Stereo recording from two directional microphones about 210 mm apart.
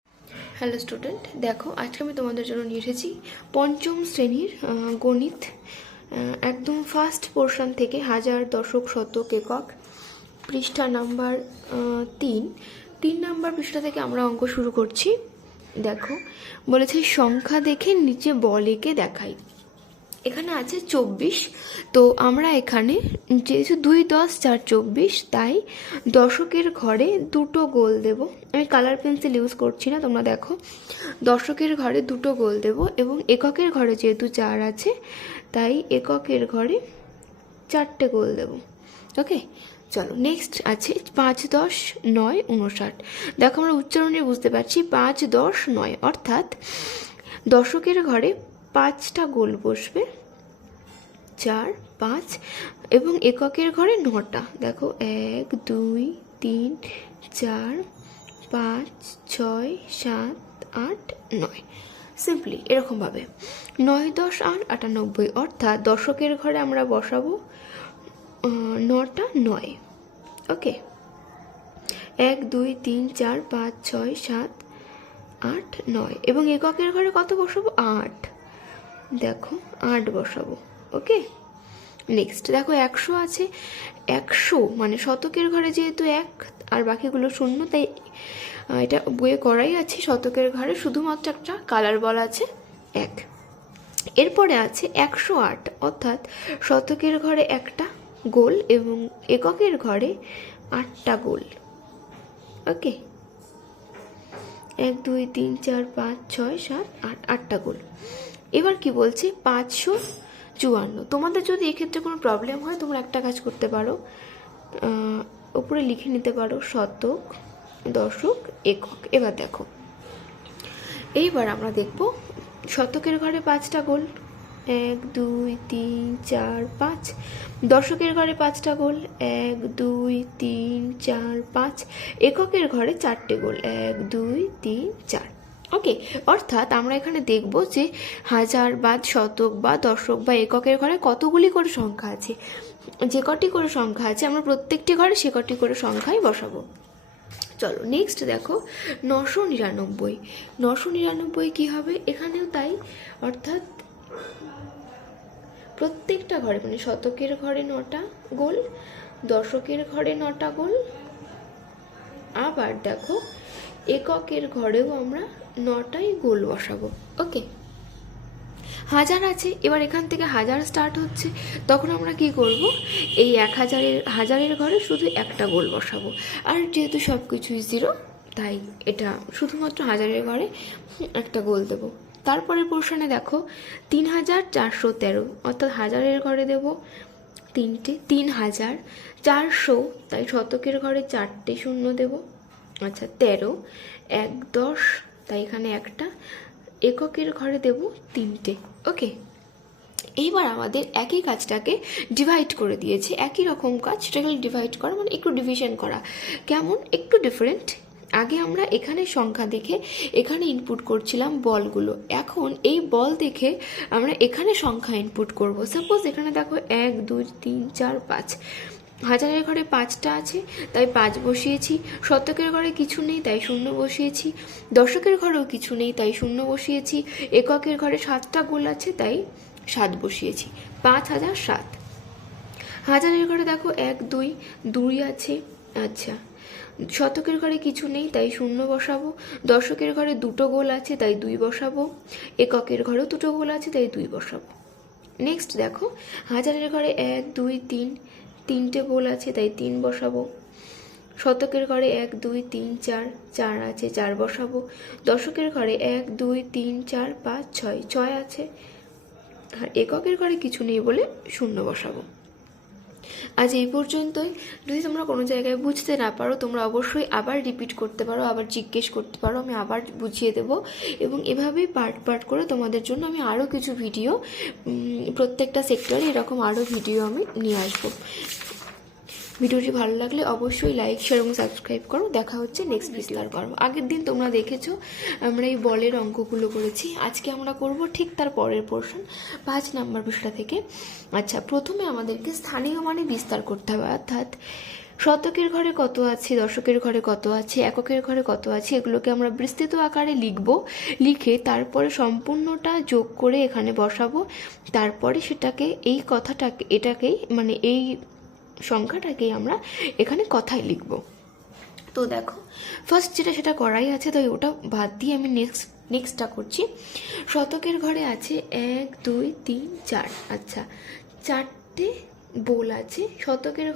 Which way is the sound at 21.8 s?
45° left (ahead or behind).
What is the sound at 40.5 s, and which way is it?
A woman's voice, 45° left (ahead or behind).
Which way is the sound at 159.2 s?
60° left (ahead or behind).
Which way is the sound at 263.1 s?
35° left (ahead or behind).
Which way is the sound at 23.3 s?
45° left (ahead or behind).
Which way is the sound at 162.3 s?
60° left (ahead or behind).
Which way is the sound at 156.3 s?
60° left (ahead or behind).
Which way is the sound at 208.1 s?
45° left (ahead or behind).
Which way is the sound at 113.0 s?
30° left (ahead or behind).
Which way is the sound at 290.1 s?
30° left (ahead or behind).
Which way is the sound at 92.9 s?
45° left (ahead or behind).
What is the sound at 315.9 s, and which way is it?
A woman's voice, 20° left (ahead or behind).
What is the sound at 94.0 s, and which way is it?
A woman's voice, 40° left (ahead or behind).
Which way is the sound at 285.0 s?
40° left (ahead or behind).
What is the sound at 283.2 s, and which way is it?
Speech, 35° left (ahead or behind).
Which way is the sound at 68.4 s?
45° left (ahead or behind).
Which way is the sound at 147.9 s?
35° left (ahead or behind).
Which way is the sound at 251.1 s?
45° left (ahead or behind).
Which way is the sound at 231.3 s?
45° left (ahead or behind).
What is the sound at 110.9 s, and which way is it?
A woman's voice, 15° left (ahead or behind).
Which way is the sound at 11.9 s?
20° left (ahead or behind).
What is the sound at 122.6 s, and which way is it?
A woman's voice, 45° left (ahead or behind).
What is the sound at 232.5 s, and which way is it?
A woman's voice, 45° left (ahead or behind).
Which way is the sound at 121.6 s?
15° left (ahead or behind).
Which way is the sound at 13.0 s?
5° right (ahead or behind).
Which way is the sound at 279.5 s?
35° left (ahead or behind).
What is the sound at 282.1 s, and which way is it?
A woman's voice, 15° left (ahead or behind).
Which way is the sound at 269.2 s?
15° left (ahead or behind).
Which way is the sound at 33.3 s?
45° left (ahead or behind).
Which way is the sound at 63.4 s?
50° left (ahead or behind).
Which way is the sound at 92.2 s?
25° left (ahead or behind).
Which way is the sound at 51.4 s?
45° left (ahead or behind).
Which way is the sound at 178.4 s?
50° left (ahead or behind).